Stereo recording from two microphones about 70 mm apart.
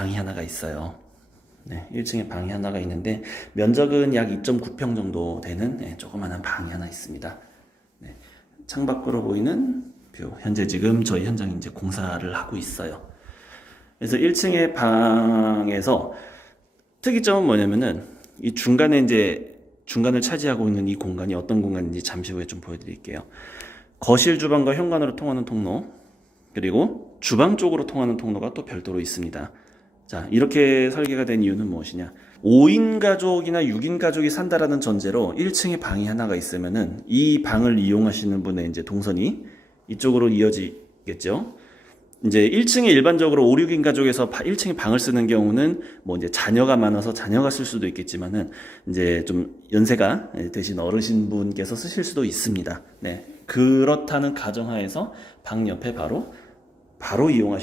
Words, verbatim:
방이 하나가 있어요. 네, 일 층에 방이 하나가 있는데 면적은 약 이 점 구 평 정도 되는 네, 조그만한 방이 하나 있습니다. 네, 창밖으로 보이는 뷰. 현재 지금 저희 현장이 이제 공사를 하고 있어요. 그래서 일 층의 방에서 특이점은 뭐냐면은 이 중간에 이제 중간을 차지하고 있는 이 공간이 어떤 공간인지 잠시 후에 좀 보여드릴게요. 거실 주방과 현관으로 통하는 통로, 그리고 주방 쪽으로 통하는 통로가 또 별도로 있습니다. 자, 이렇게 설계가 된 이유는 무엇이냐? 오 인 가족이나 육 인 가족이 산다라는 전제로 일 층에 방이 하나가 있으면은 이 방을 이용하시는 분의 이제 동선이 이쪽으로 이어지겠죠. 이제 일 층에 일반적으로 오, 육 인 가족에서 일 층에 방을 쓰는 경우는 뭐 이제 자녀가 많아서 자녀가 쓸 수도 있겠지만은 이제 좀 연세가 되신 어르신 분께서 쓰실 수도 있습니다. 네. 그렇다는 가정하에서 방 옆에 바로 바로 이용하시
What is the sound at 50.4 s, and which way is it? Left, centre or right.
Speech, left.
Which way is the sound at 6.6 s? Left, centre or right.
Left.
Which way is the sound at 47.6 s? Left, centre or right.
Left.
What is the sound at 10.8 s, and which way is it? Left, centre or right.
Speech, left.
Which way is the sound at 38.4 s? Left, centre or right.
Left.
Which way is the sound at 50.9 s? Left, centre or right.
Left.